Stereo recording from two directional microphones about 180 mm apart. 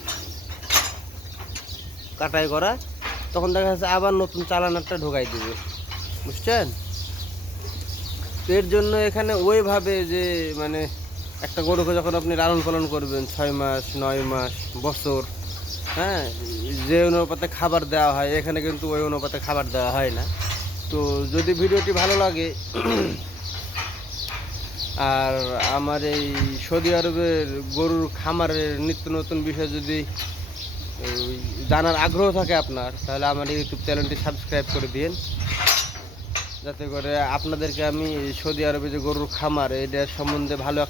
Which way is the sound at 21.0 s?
10° left (ahead or behind).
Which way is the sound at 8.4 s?
5° left (ahead or behind).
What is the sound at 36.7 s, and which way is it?
Speech, centre (ahead or behind).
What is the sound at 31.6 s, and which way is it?
Speech, centre (ahead or behind).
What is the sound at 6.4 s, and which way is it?
Speech, 10° left (ahead or behind).